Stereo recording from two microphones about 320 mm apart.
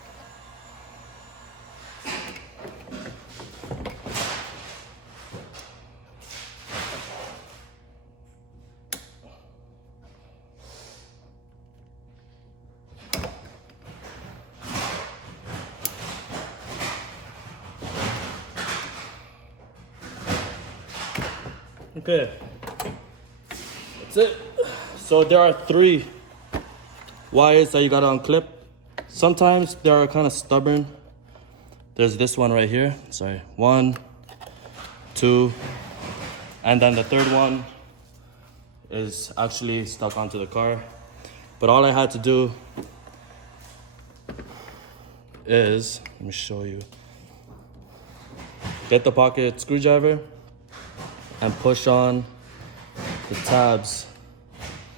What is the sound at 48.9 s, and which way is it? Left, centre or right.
Speech, centre.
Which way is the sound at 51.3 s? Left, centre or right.
Right.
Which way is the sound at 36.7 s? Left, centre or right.
Right.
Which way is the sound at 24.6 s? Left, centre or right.
Centre.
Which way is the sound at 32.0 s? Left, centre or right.
Centre.